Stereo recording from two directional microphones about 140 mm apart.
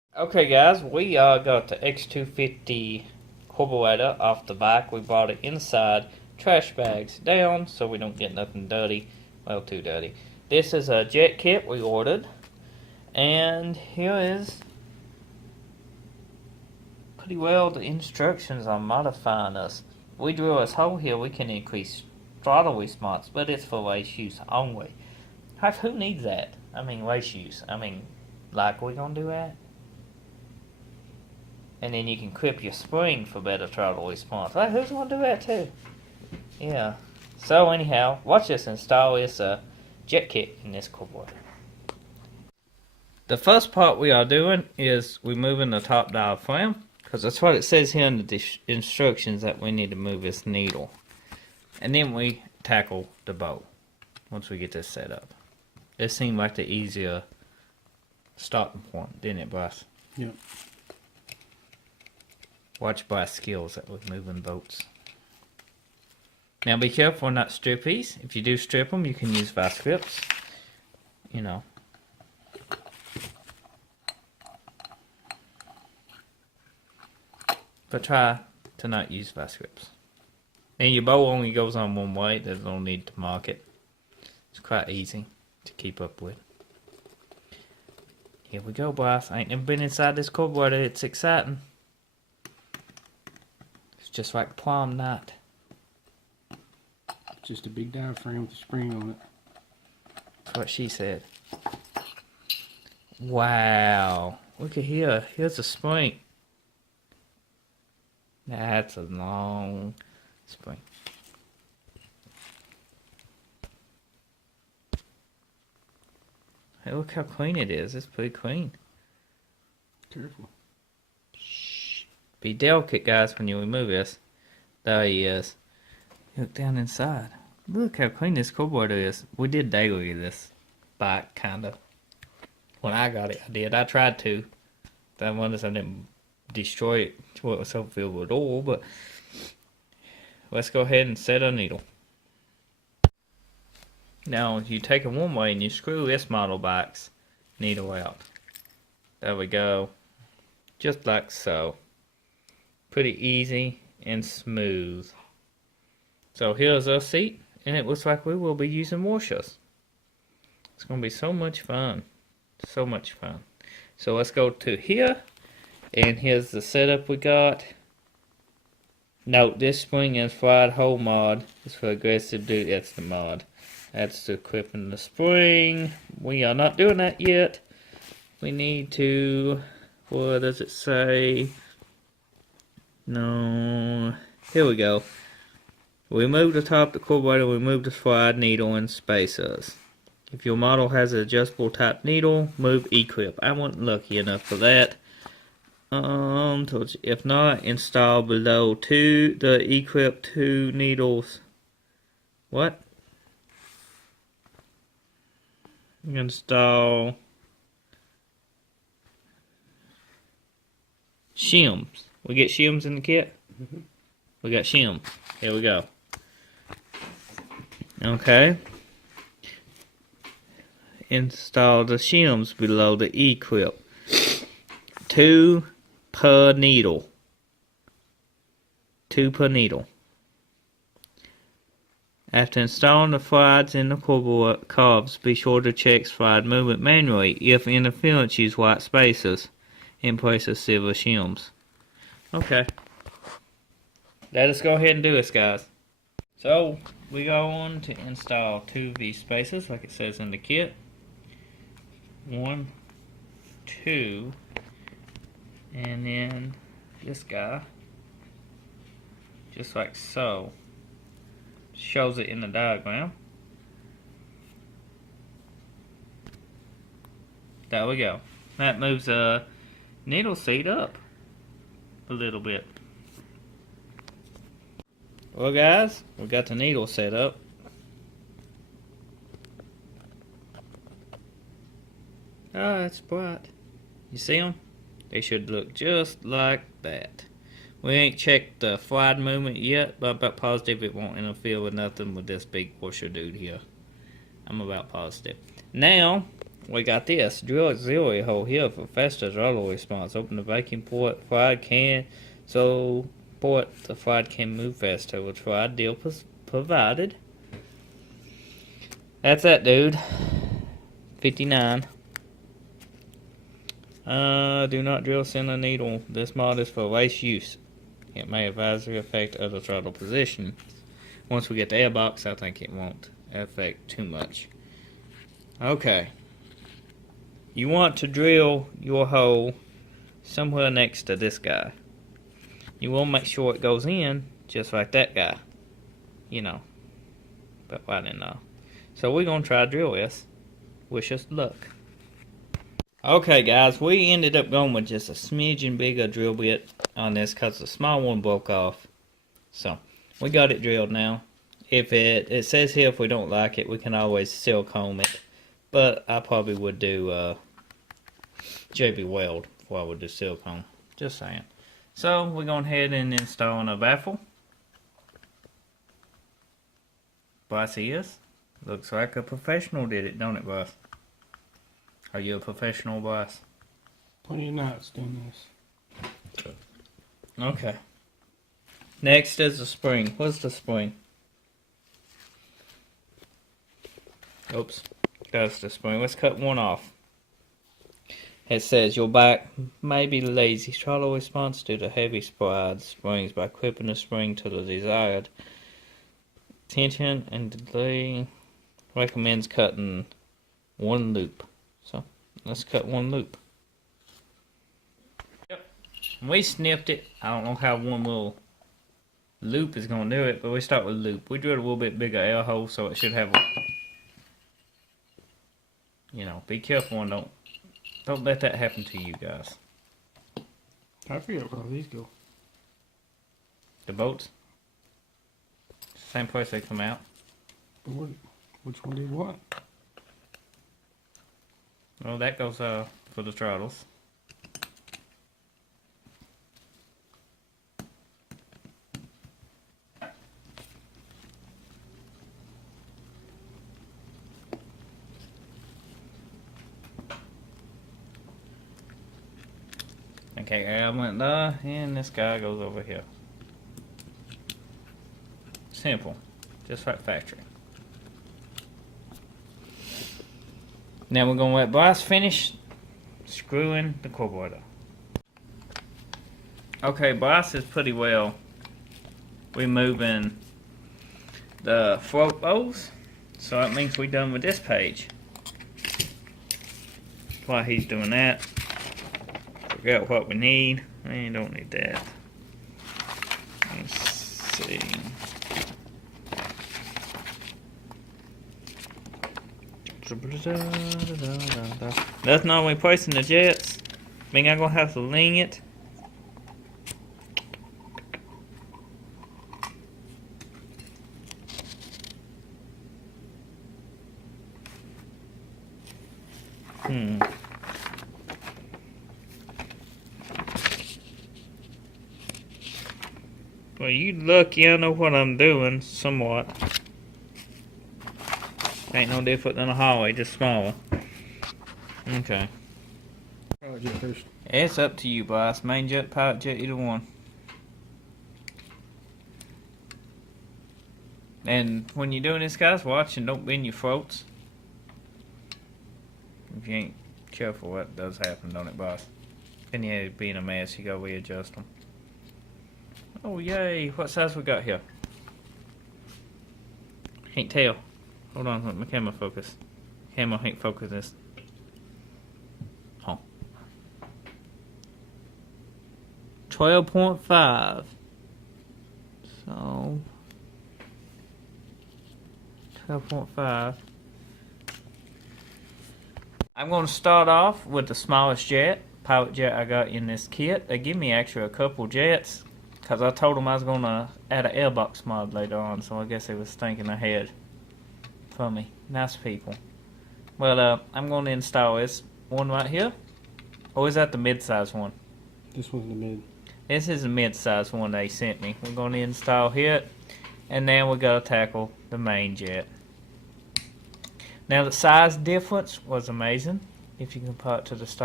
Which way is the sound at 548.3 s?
25° right (ahead or behind).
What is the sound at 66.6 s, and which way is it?
Speech, 25° right (ahead or behind).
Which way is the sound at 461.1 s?
30° right (ahead or behind).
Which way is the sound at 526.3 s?
20° right (ahead or behind).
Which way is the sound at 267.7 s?
50° left (ahead or behind).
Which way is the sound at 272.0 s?
55° left (ahead or behind).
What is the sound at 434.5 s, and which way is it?
Typing, 5° left (ahead or behind).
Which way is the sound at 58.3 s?
40° right (ahead or behind).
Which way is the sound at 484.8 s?
35° left (ahead or behind).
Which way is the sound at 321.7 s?
40° right (ahead or behind).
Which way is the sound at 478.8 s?
70° left (ahead or behind).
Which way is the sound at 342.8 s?
40° right (ahead or behind).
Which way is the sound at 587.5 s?
20° right (ahead or behind).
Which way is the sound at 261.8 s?
50° left (ahead or behind).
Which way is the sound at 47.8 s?
25° right (ahead or behind).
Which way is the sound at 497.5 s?
20° left (ahead or behind).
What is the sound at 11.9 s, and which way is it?
Speech, 45° right (ahead or behind).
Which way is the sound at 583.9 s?
35° right (ahead or behind).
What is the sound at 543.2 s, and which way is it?
Speech, 10° right (ahead or behind).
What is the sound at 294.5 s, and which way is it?
Speech, 30° right (ahead or behind).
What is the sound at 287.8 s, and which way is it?
Speech, 30° right (ahead or behind).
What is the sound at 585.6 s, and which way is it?
Speech, 45° right (ahead or behind).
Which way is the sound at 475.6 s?
85° left.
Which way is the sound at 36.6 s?
35° right (ahead or behind).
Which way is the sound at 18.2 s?
30° right (ahead or behind).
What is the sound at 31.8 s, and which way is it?
Speech, 25° right (ahead or behind).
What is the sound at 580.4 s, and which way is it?
Speech, 25° right (ahead or behind).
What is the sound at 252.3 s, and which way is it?
Speech, 70° left (ahead or behind).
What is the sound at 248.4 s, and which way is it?
Speech, 65° left (ahead or behind).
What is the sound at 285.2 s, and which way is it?
Speech, 20° right (ahead or behind).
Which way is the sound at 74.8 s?
25° left (ahead or behind).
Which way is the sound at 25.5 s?
25° right (ahead or behind).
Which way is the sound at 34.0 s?
30° right (ahead or behind).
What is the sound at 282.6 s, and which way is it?
Speech, 20° right (ahead or behind).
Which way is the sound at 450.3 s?
35° right (ahead or behind).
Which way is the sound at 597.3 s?
20° right (ahead or behind).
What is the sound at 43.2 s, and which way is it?
Speech, 25° right (ahead or behind).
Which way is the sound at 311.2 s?
15° right (ahead or behind).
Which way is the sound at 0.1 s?
30° right (ahead or behind).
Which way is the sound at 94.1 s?
40° right (ahead or behind).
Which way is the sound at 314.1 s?
25° right (ahead or behind).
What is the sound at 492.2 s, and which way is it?
Speech, 15° left (ahead or behind).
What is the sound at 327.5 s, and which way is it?
Speech, 25° right (ahead or behind).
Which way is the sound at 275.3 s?
25° right (ahead or behind).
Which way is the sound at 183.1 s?
30° right (ahead or behind).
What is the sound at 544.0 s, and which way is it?
Speech, 30° right (ahead or behind).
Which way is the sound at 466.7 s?
10° right (ahead or behind).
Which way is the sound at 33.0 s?
45° right (ahead or behind).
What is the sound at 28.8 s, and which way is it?
Speech, 35° right (ahead or behind).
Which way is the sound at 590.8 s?
15° right (ahead or behind).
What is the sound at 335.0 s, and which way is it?
Speech, 10° right (ahead or behind).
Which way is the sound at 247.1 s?
60° left (ahead or behind).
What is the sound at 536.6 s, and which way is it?
Speech, 15° right (ahead or behind).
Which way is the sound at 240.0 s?
30° right (ahead or behind).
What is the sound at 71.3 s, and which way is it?
Speech, 30° right (ahead or behind).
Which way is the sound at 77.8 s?
30° right (ahead or behind).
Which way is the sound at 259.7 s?
50° left (ahead or behind).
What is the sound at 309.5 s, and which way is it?
Speech, 20° right (ahead or behind).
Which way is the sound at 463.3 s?
10° right (ahead or behind).